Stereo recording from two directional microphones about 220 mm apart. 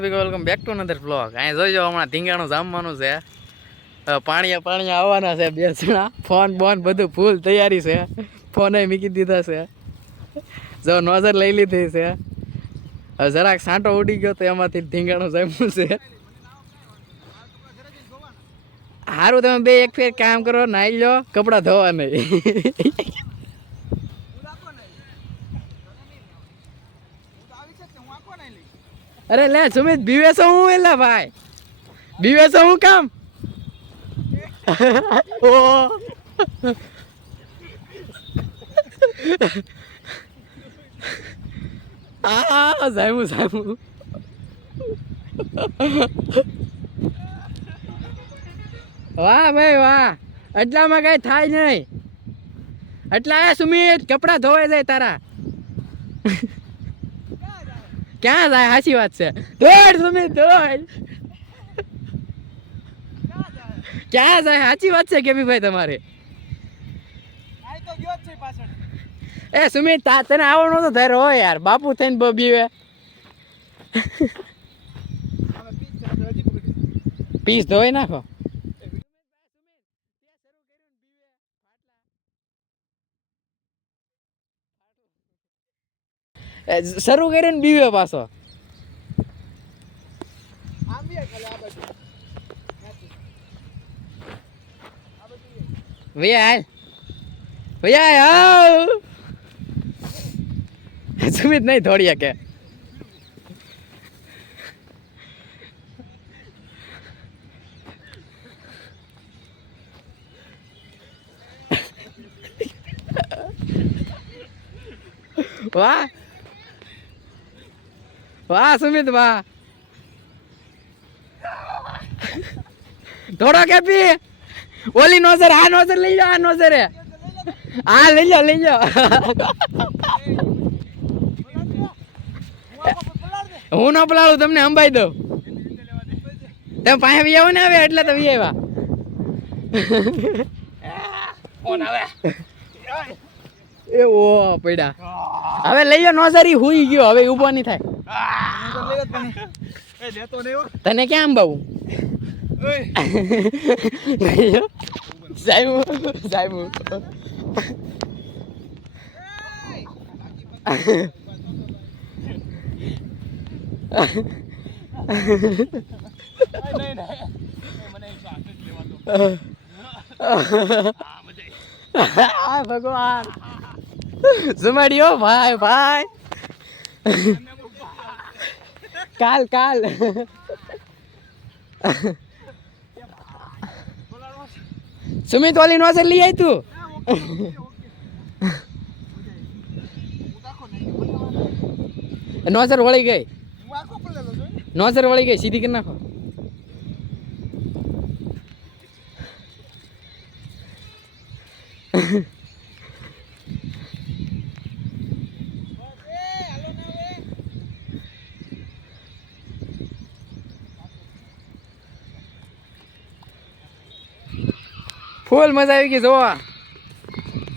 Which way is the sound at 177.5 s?
5° left (ahead or behind).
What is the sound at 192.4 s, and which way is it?
A man's voice, 20° left (ahead or behind).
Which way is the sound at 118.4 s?
55° left (ahead or behind).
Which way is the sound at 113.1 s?
45° left (ahead or behind).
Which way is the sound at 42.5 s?
25° right (ahead or behind).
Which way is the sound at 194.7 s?
25° left (ahead or behind).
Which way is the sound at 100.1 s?
40° left (ahead or behind).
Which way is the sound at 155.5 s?
20° left (ahead or behind).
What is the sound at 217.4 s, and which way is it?
Frog, 45° left (ahead or behind).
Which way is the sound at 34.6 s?
55° right (ahead or behind).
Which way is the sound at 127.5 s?
50° left (ahead or behind).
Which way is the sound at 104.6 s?
40° left (ahead or behind).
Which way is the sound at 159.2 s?
55° left (ahead or behind).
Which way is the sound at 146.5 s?
30° left (ahead or behind).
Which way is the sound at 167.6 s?
20° left (ahead or behind).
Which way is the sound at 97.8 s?
40° left (ahead or behind).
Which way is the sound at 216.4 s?
50° left (ahead or behind).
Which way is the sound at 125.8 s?
50° left (ahead or behind).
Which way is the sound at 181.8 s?
20° left (ahead or behind).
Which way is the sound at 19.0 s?
40° right (ahead or behind).